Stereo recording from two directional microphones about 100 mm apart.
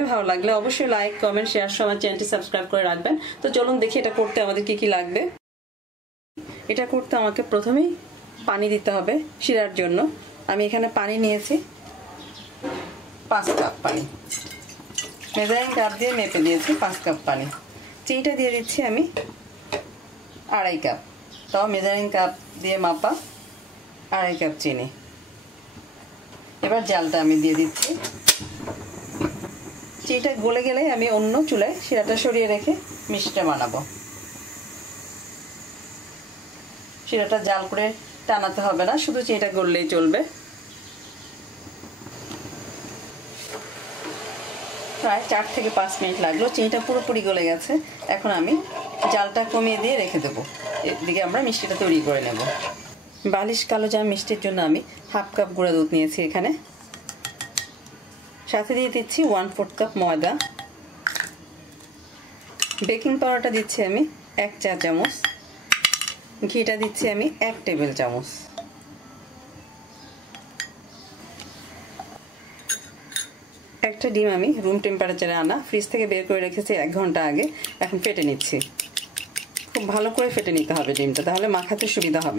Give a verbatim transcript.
ভালো লাগলে অবশ্যই লাইক কমেন্ট শেয়ার সহ আমার চ্যানেলটি সাবস্ক্রাইব করে রাখবেন। তো চলুন দেখি এটা করতে আমাদের কি কি লাগবে। এটা করতে আমাকে প্রথমেই পানি দিতে হবে শিরার জন্য। আমি এখানে পানি নিয়েছি পাঁচ কাপ পানি, মেজারিং কাপ দিয়ে মেপে দিয়েছি পাঁচ কাপ পানি। চিনিটা দিয়ে দিচ্ছি আমি আড়াই কাপ, তাও মেজারিং কাপ দিয়ে মাপা আড়াই কাপ চিনি। এবার জালটা আমি দিয়ে দিচ্ছি। চিনিটা গলে গেলে আমি অন্য চুলায় শিরাটা সরিয়ে রেখে মিষ্টিটা বানাবো। শিরাটা জাল করে টানাতে হবে না, শুধু চিনিটা গললেই চলবে। প্রায় চার থেকে পাঁচ মিনিট লাগলো, চিনিটা পুরোপুরি গলে গেছে। এখন আমি জালটা কমিয়ে দিয়ে রেখে দেবো, এদিকে আমরা মিষ্টিটা তৈরি করে নেব। বালিশ কালো জাম মিষ্টির জন্য আমি হাফ কাপ গুঁড়া দুধ নিয়েছি এখানে, সাথে দিয়ে দিচ্ছি ওয়ান ফোর্থ কাপ ময়দা। বেকিং পাউডারটা দিচ্ছি আমি এক চা চামচ, ঘিটা দিচ্ছি আমি এক টেবিল চামচ। একটা ডিম আমি রুম টেম্পারেচারে আনা ফ্রিজ থেকে বের করে রেখেছি এক ঘন্টা আগে, এখন ফেটে নিচ্ছি। খুব ভালো করে ফেটে নিতে হবে ডিমটা, তাহলে মাখাতে সুবিধা হবে।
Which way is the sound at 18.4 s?
40° right (ahead or behind).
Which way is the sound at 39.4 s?
35° right (ahead or behind).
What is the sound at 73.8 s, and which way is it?
A woman's voice, 45° right (ahead or behind).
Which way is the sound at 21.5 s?
35° right (ahead or behind).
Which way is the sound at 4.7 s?
60° right (ahead or behind).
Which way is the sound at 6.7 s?
55° right (ahead or behind).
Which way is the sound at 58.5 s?
40° right (ahead or behind).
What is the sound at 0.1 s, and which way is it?
Speech, 55° right (ahead or behind).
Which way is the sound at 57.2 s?
5° right (ahead or behind).